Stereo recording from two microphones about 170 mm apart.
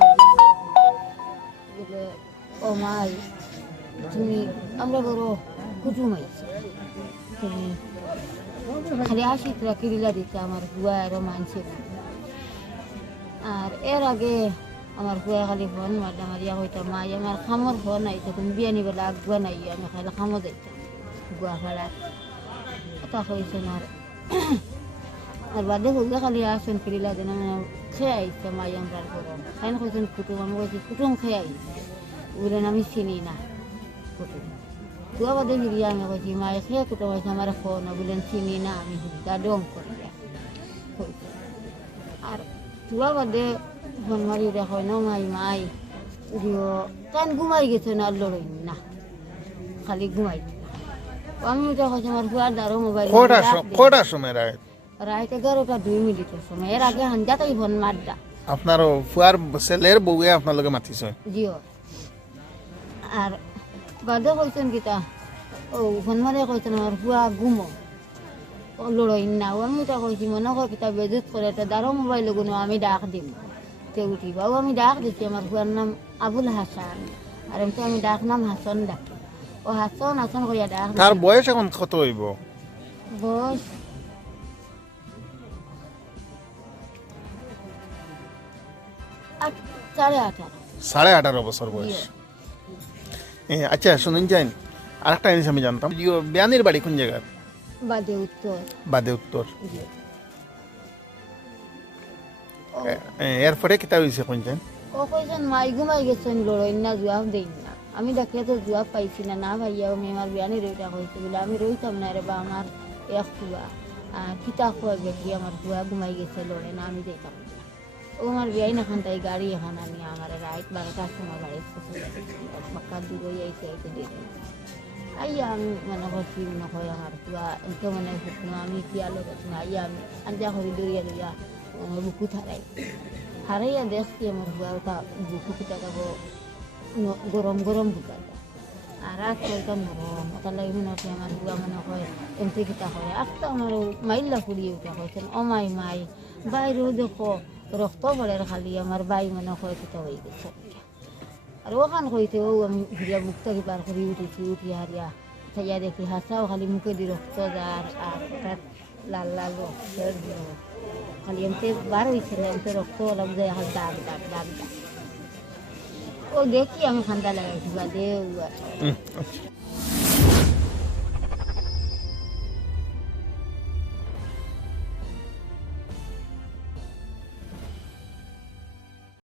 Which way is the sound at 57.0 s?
30° right (ahead or behind).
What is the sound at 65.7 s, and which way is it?
Speech, 30° right (ahead or behind).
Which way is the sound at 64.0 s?
30° right (ahead or behind).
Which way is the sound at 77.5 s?
25° right (ahead or behind).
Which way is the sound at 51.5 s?
30° right (ahead or behind).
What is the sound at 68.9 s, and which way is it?
Speech, 30° right (ahead or behind).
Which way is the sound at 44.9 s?
35° right (ahead or behind).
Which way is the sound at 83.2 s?
Centre (ahead or behind).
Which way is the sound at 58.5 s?
15° right (ahead or behind).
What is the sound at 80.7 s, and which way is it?
Speech, 15° right (ahead or behind).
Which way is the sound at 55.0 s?
30° right (ahead or behind).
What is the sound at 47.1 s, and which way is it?
Speech, 30° right (ahead or behind).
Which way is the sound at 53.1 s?
10° right (ahead or behind).